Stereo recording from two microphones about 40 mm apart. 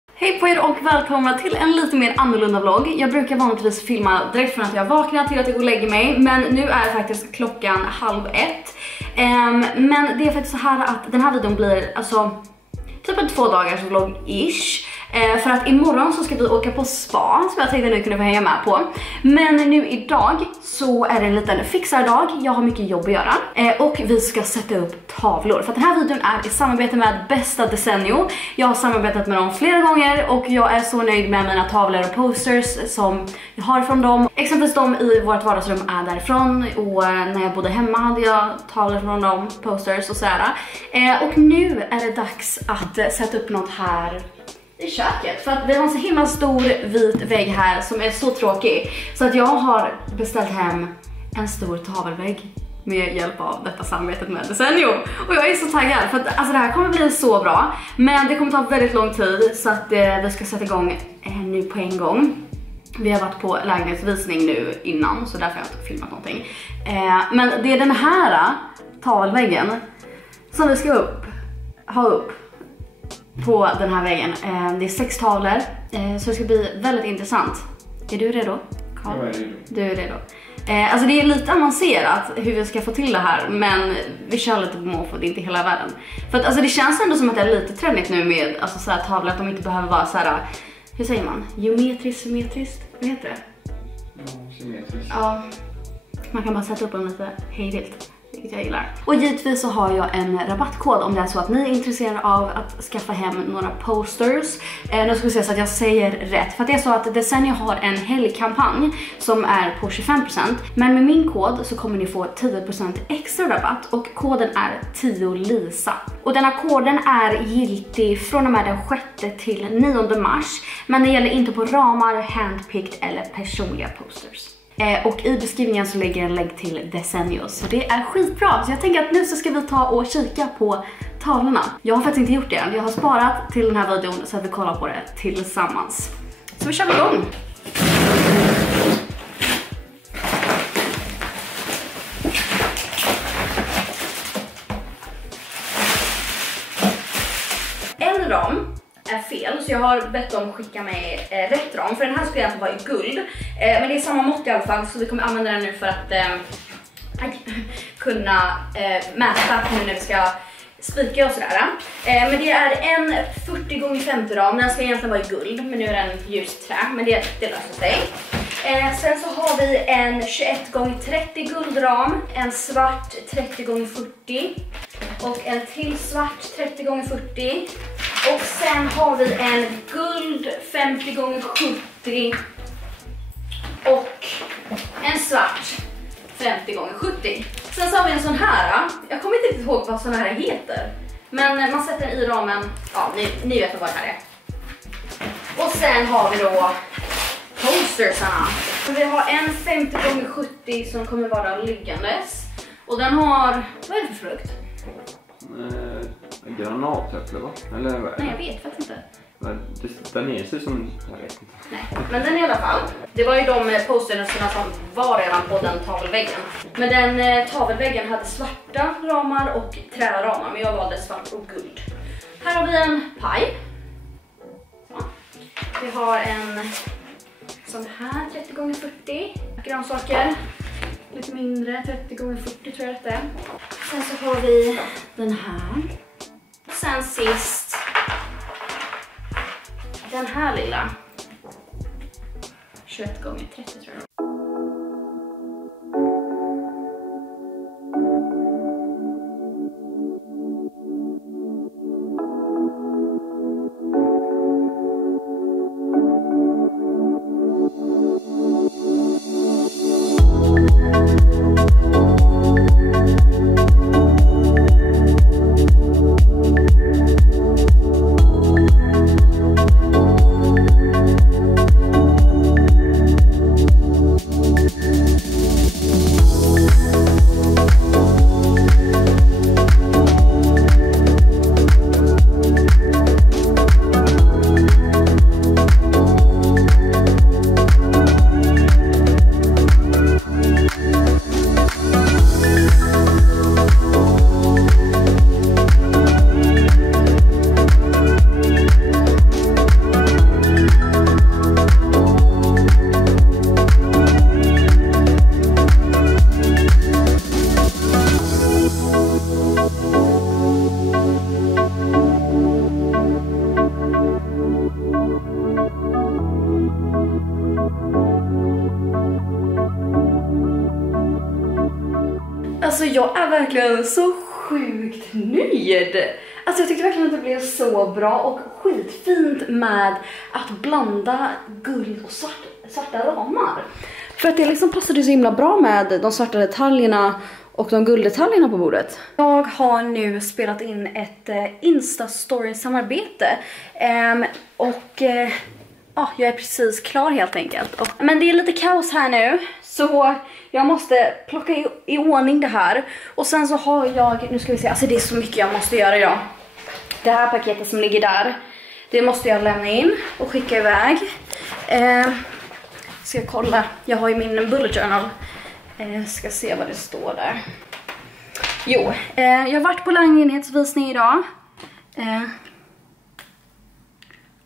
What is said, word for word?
Hej på er och välkomna till en lite mer annorlunda vlogg. Jag brukar vanligtvis filma direkt från att jag vaknar till att jag går och lägger mig. Men nu är faktiskt klockan halv ett. um, Men det är faktiskt så här att den här videon blir alltså typ en två dagars vlogg-ish. uh, För att imorgon så ska vi åka på spa, som jag tänkte nu kunde få hänga med på. Men nu idag så är det en liten fixardag. Jag har mycket jobb att göra. uh, Och vi ska sätta upp tavlor. För att den här videon är i samarbete med Bästa Desenio. Jag har samarbetat med dem flera gånger och jag är så nöjd med mina tavlor och posters som jag har från dem. Exempelvis de i vårt vardagsrum är därifrån. Och när jag bodde hemma hade jag tavlor från dem, posters och sådär. uh, Och nu är det dags att sätta upp något här i köket, för att vi har en så himla stor vit vägg här som är så tråkig, så att jag har beställt hem en stor tavelvägg med hjälp av detta samarbetet med Desenio. Och jag är så taggad för att alltså, det här kommer bli så bra, men det kommer ta väldigt lång tid, så att eh, vi ska sätta igång eh, nu på en gång. Vi har varit på lägenhetsvisning nu innan, så därför har jag inte filmat någonting. eh, Men det är den här tavelväggen som vi ska upp ha upp på den här väggen. Det är sex tavlor, så det ska bli väldigt intressant. Är du redo, Carl? Jag är redo. Du är redo. Alltså det är lite avancerat hur vi ska få till det här, men vi kör lite på måfå, det är inte hela världen. För att alltså det känns ändå som att det är lite trendigt nu med alltså så här tavlor, att de inte behöver vara så här, hur säger man? Geometriskt, symmetriskt? Vad heter det? Ja, symmetriskt. Ja, man kan bara sätta upp dem lite hejvilt, vilket jag gillar. Och givetvis så har jag en rabattkod om det är så att ni är intresserade av att skaffa hem några posters. Eh, nu ska vi se så att jag säger rätt. För att det är så att Desenio har en helgkampanj som är på tjugofem procent. Men med min kod så kommer ni få tio procent extra rabatt. Och koden är tio Lisa. Och denna koden är giltig från och med den sjätte till nionde mars. Men det gäller inte på ramar, handpicked eller personliga posters. Eh, och i beskrivningen så lägger jag en länk till Desenio, så det är skitbra. Så jag tänker att nu så ska vi ta och kika på tavlorna. Jag har faktiskt inte gjort det än. Jag har sparat till den här videon så att vi kollar på det tillsammans. Så vi kör igång. En ram är fel, så jag har bett dem skicka mig eh, rätt ram, för den här skulle inte vara i guld, eh, men det är samma mått i alla fall, så vi kommer använda den nu för att eh, kunna eh, mäta nu när vi ska spika och sådär. Eh, men det är en fyrtio gånger femtio ram, den ska egentligen vara i guld, men nu är den ljust trä, men det, det löser sig. Eh, sen så har vi en tjugoett gånger trettio guldram, en svart trettio gånger fyrtio och en till svart trettio gånger fyrtio. Och sen har vi en guld femtio gånger sjuttio och en svart femtio gånger sjuttio. Sen så har vi en sån här, jag kommer inte riktigt ihåg vad sån här heter, men man sätter den i ramen, ja ni, ni vet vad det här är. Och sen har vi då postersarna. Så vi har en femtio gånger sjuttio som kommer vara liggandes. Och den har, vad är det för frukt? Eh, granatäpple va? Eller vad? Nej, jag vet faktiskt inte. Men det, den är sig som... Jag vet inte. Nej, men den i alla fall. Det var ju de posterna som var redan på den tavelväggen. Men den eh, tavelväggen hade svarta ramar och träramar. Men jag valde svart och guld. Här har vi en paj. Så. Vi har en sån här trettio gånger fyrtio. Grönsaker. Lite mindre, trettio gånger fyrtio tror jag det är. Sen så har vi den här. Sen sist den här lilla. tjugoett gånger trettio tror jag. Alltså jag är verkligen så sjukt nöjd. Alltså jag tyckte verkligen att det blev så bra och skitfint med att blanda guld och svart, svarta ramar. För att det liksom passade så himla bra med de svarta detaljerna och de gulddetaljerna på bordet. Jag har nu spelat in ett Insta-story-samarbete um, och uh, ah, jag är precis klar helt enkelt. Och, men det är lite kaos här nu så jag måste plocka i, i ordning det här. Och sen så har jag, nu ska vi se, alltså det är så mycket jag måste göra idag. Det här paketet som ligger där, det måste jag lämna in och skicka iväg. Eh, ska jag kolla, jag har ju min bullet journal. Eh, ska se vad det står där. Jo, eh, jag har varit på lägenhetsvisning idag. Eh,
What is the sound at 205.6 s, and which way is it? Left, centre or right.
Speech, centre.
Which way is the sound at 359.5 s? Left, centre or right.
Centre.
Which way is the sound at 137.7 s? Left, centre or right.
Centre.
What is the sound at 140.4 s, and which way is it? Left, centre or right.
Music, centre.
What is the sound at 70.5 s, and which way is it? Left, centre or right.
A woman's voice, centre.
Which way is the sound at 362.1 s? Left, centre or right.
Centre.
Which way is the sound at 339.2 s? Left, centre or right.
Centre.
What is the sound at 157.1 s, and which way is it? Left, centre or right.
Music, centre.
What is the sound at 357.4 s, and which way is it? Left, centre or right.
A woman's voice, left.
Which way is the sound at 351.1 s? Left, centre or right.
Centre.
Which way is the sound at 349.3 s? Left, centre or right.
Centre.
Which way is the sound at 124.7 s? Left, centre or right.
Centre.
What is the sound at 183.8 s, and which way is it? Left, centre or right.
Speech, centre.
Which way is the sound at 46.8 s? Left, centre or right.
Centre.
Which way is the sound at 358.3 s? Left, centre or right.
Left.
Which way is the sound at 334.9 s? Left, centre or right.
Centre.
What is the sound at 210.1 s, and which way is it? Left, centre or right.
Speech, left.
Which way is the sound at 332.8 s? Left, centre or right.
Centre.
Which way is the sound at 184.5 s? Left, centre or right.
Centre.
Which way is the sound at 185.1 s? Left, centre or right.
Centre.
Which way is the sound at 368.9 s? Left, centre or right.
Centre.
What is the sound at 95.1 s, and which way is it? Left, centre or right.
A woman's voice, centre.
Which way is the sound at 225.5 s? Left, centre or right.
Centre.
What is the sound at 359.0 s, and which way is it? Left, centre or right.
A woman's voice, centre.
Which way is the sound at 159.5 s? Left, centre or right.
Centre.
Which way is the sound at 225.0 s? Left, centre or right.
Centre.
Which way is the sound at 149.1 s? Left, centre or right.
Centre.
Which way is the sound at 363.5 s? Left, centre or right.
Centre.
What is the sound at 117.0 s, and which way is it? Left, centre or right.
A woman's voice, centre.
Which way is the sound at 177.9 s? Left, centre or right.
Centre.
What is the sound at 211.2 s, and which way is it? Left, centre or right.
A woman's voice, centre.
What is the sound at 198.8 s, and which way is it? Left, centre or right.
Speech, centre.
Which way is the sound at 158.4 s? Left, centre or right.
Centre.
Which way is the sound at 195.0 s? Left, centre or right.
Centre.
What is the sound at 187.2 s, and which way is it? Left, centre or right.
A woman's voice, centre.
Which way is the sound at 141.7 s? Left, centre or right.
Centre.